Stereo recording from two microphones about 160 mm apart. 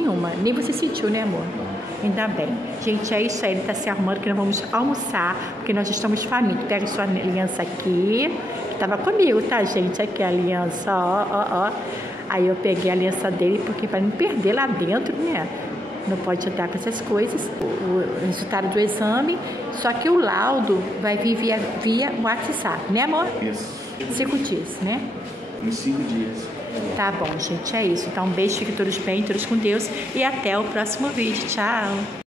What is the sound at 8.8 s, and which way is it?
A woman's voice, 15° right (ahead or behind).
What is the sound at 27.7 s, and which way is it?
A woman's voice, 15° right (ahead or behind).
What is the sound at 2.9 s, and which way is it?
A woman's voice, 15° right (ahead or behind).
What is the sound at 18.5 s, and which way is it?
A woman's voice, 20° right (ahead or behind).